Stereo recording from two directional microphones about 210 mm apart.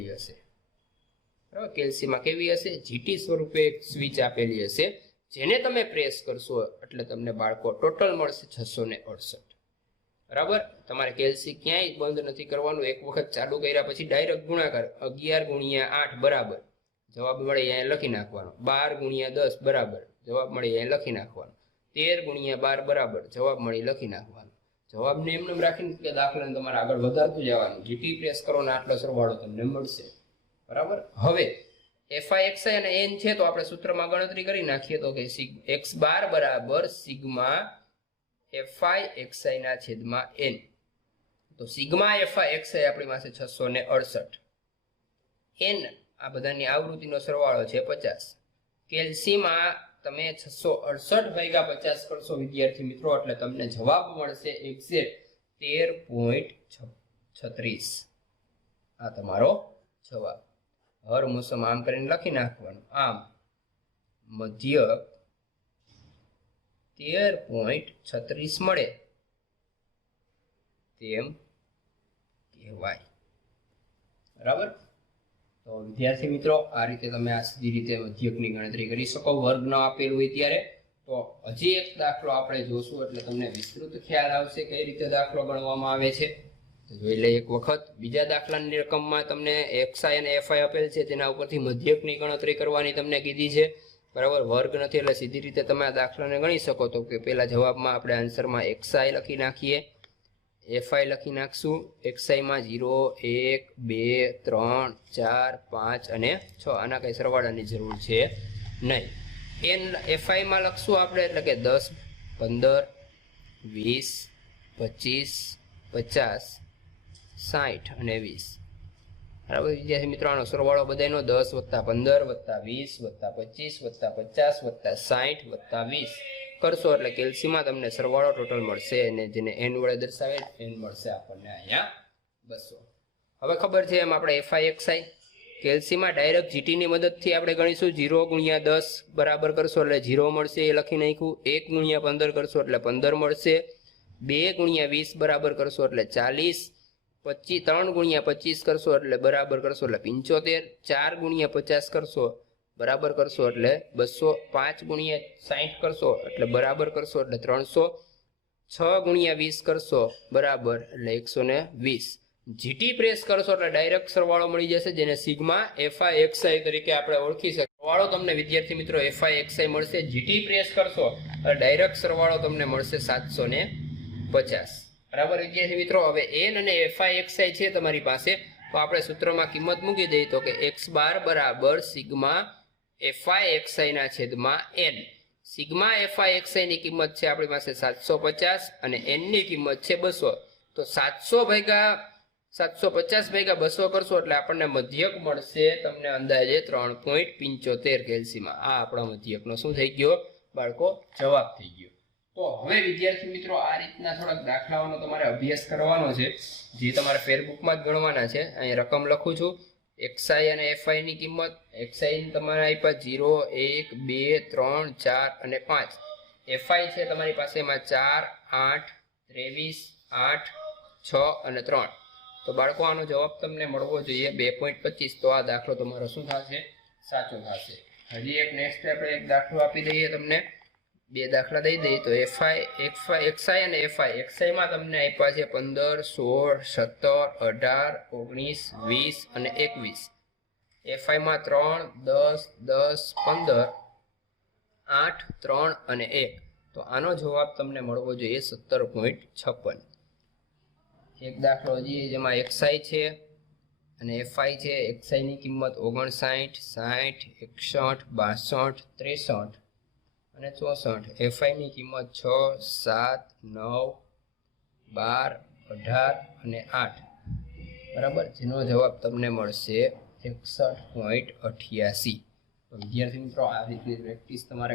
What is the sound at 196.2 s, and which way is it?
Speech, 50° left (ahead or behind).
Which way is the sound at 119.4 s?
50° left (ahead or behind).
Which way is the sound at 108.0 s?
35° left (ahead or behind).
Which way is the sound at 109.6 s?
50° left (ahead or behind).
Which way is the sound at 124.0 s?
55° left (ahead or behind).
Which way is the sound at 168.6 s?
50° left (ahead or behind).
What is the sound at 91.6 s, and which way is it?
A man's voice, 30° left (ahead or behind).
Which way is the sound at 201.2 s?
30° left (ahead or behind).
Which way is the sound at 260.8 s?
70° left (ahead or behind).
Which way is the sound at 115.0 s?
50° left (ahead or behind).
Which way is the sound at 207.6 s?
45° left (ahead or behind).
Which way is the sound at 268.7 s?
60° left (ahead or behind).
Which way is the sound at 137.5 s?
50° left (ahead or behind).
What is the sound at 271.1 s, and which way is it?
Speech, 65° left (ahead or behind).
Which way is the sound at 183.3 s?
50° left (ahead or behind).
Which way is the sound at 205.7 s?
50° left (ahead or behind).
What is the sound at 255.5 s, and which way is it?
Speech, 75° left (ahead or behind).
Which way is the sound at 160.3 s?
50° left (ahead or behind).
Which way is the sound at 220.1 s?
55° left (ahead or behind).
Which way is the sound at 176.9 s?
35° left (ahead or behind).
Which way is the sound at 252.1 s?
75° left (ahead or behind).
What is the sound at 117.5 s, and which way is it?
Speech, 50° left (ahead or behind).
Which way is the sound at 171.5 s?
50° left (ahead or behind).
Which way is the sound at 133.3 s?
45° left (ahead or behind).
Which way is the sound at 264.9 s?
70° left (ahead or behind).